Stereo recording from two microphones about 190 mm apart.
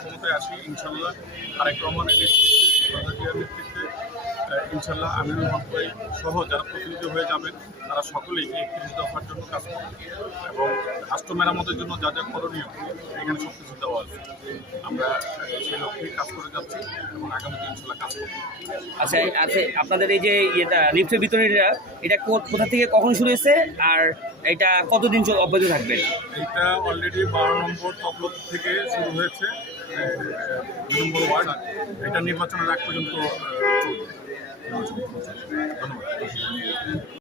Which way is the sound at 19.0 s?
40° right (ahead or behind).